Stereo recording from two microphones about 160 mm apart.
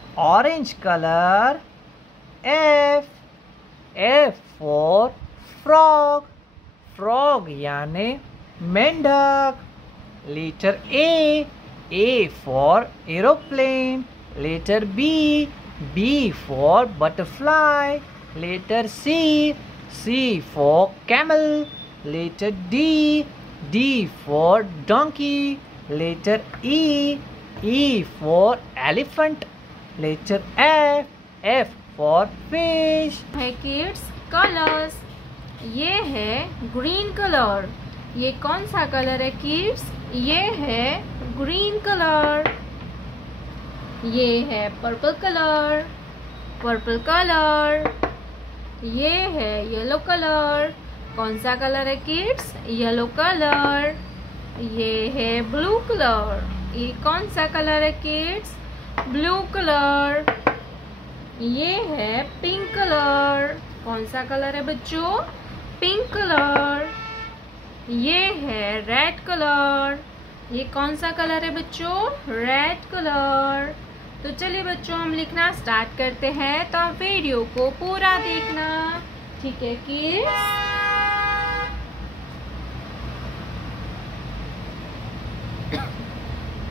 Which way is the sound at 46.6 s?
10° left (ahead or behind).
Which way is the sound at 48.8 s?
15° left (ahead or behind).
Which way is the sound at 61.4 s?
25° left (ahead or behind).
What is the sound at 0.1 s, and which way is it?
Speech, 10° left (ahead or behind).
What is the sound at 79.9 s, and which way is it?
Speech, 20° left (ahead or behind).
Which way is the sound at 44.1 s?
30° left (ahead or behind).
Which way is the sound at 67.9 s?
10° left (ahead or behind).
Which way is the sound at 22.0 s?
Centre (ahead or behind).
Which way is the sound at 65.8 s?
10° left (ahead or behind).